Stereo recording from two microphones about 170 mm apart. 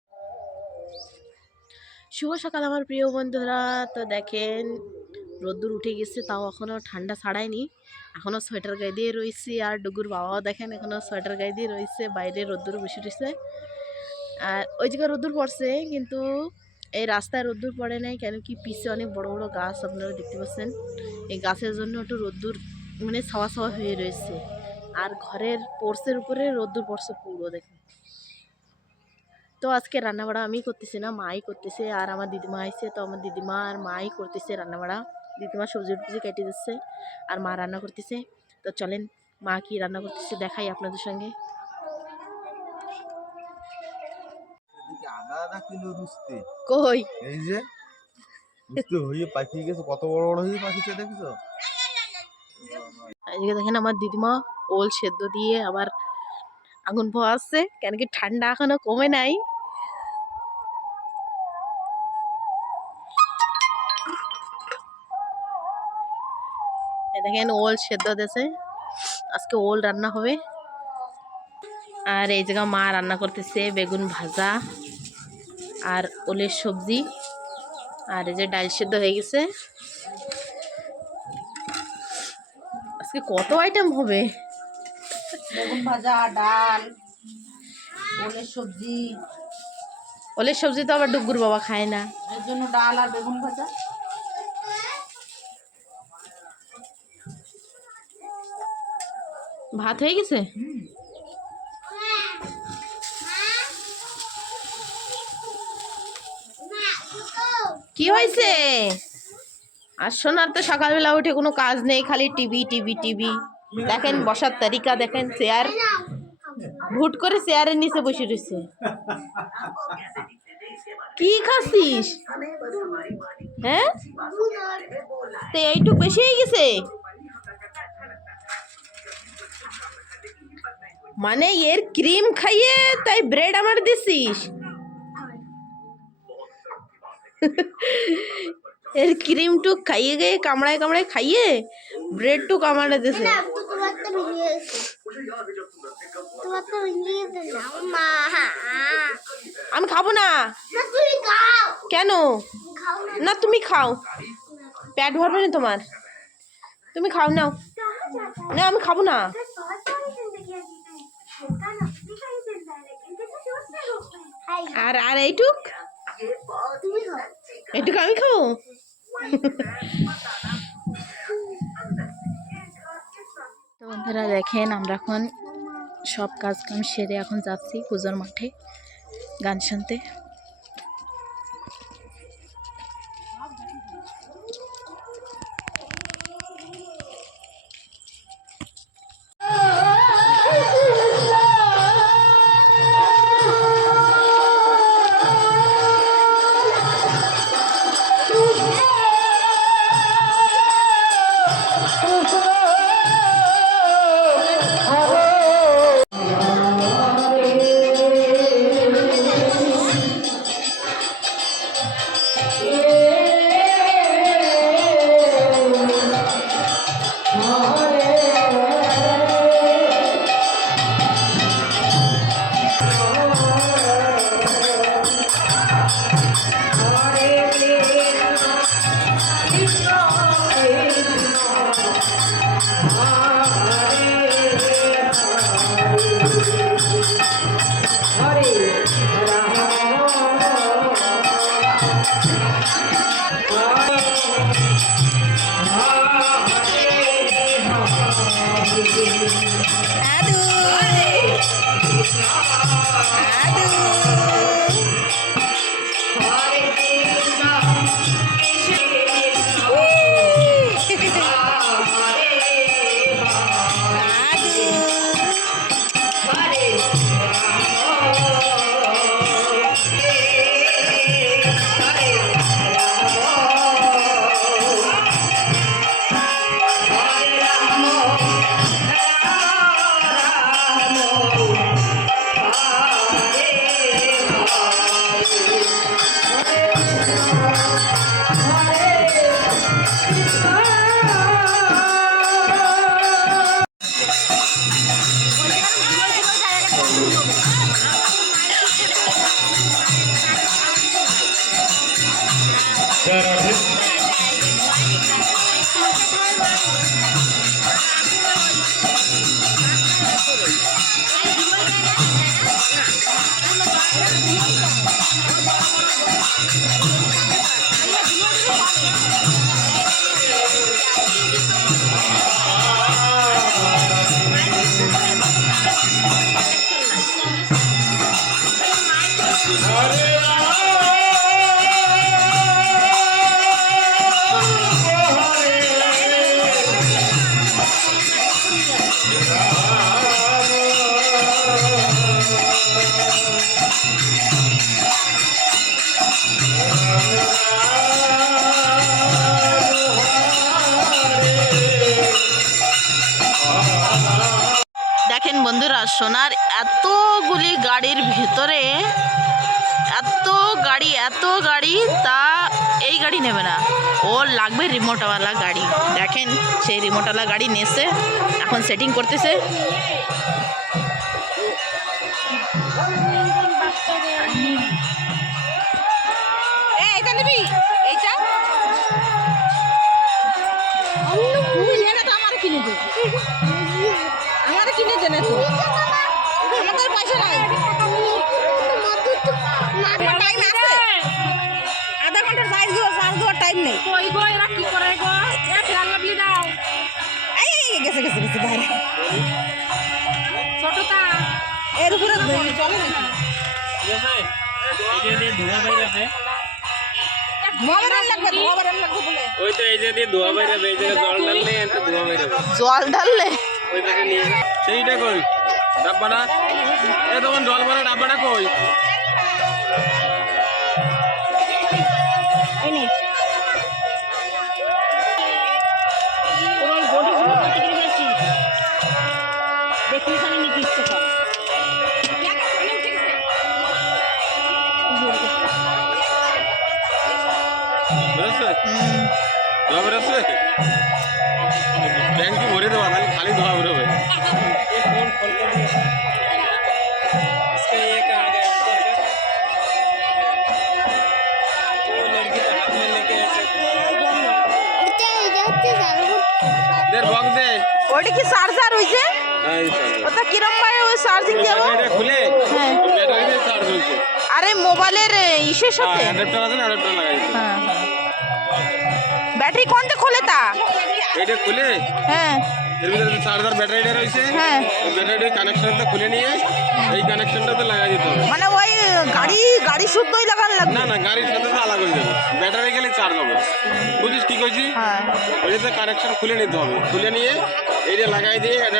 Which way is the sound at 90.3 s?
Centre (ahead or behind).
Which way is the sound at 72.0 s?
5° left (ahead or behind).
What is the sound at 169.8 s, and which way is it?
Music, 25° left (ahead or behind).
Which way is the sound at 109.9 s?
15° left (ahead or behind).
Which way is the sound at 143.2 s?
15° right (ahead or behind).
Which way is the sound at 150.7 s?
10° right (ahead or behind).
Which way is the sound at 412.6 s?
Centre (ahead or behind).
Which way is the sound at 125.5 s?
10° left (ahead or behind).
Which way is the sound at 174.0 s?
Centre (ahead or behind).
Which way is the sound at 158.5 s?
10° left (ahead or behind).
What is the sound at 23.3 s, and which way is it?
A woman's voice, 5° left (ahead or behind).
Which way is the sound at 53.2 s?
5° left (ahead or behind).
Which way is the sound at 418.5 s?
45° right (ahead or behind).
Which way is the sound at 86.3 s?
25° right (ahead or behind).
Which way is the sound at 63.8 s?
65° right (ahead or behind).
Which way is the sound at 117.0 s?
5° left (ahead or behind).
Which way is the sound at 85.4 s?
5° right (ahead or behind).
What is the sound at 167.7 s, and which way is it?
A woman's voice, 35° left (ahead or behind).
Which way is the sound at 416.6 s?
45° right (ahead or behind).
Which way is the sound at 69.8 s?
5° right (ahead or behind).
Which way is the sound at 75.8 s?
Centre (ahead or behind).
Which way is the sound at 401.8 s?
45° left (ahead or behind).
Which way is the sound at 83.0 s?
5° right (ahead or behind).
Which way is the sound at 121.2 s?
15° left (ahead or behind).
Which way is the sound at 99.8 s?
30° left (ahead or behind).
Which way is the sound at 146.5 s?
5° left (ahead or behind).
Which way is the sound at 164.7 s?
35° left (ahead or behind).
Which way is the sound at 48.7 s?
10° left (ahead or behind).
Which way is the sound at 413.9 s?
35° right (ahead or behind).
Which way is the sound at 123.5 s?
10° left (ahead or behind).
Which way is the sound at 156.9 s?
Centre (ahead or behind).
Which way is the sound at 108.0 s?
5° left (ahead or behind).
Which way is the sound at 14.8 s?
15° right (ahead or behind).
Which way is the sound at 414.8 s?
5° right (ahead or behind).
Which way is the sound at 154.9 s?
Centre (ahead or behind).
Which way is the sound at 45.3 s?
Centre (ahead or behind).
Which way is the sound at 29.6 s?
5° left (ahead or behind).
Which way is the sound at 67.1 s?
Centre (ahead or behind).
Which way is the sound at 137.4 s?
10° left (ahead or behind).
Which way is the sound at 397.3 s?
45° left (ahead or behind).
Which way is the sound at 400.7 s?
15° right (ahead or behind).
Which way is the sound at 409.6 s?
5° right (ahead or behind).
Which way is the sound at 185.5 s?
60° right (ahead or behind).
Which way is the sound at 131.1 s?
20° left (ahead or behind).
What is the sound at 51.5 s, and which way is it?
Cat, 90° right.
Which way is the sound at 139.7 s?
Centre (ahead or behind).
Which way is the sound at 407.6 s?
40° left (ahead or behind).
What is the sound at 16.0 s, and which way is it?
Speech, centre (ahead or behind).